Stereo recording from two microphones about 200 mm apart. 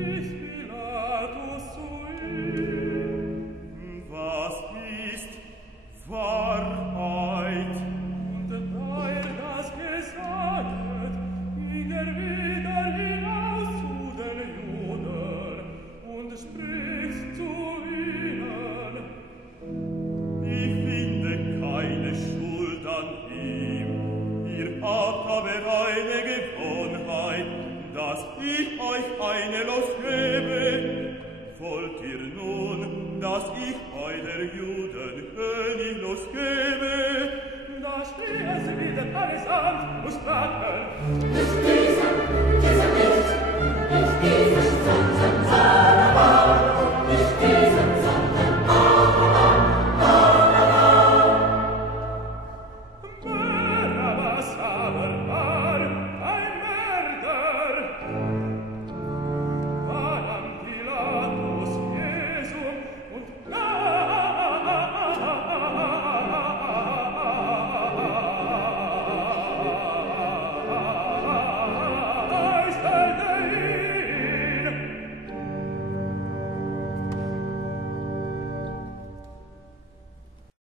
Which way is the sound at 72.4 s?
20° right (ahead or behind).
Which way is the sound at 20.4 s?
10° right (ahead or behind).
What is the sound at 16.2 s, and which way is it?
Music, 20° right (ahead or behind).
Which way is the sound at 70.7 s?
15° right (ahead or behind).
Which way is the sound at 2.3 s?
15° right (ahead or behind).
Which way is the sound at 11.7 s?
20° right (ahead or behind).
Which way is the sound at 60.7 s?
20° right (ahead or behind).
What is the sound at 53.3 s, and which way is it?
Opera, 20° right (ahead or behind).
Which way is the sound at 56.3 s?
20° right (ahead or behind).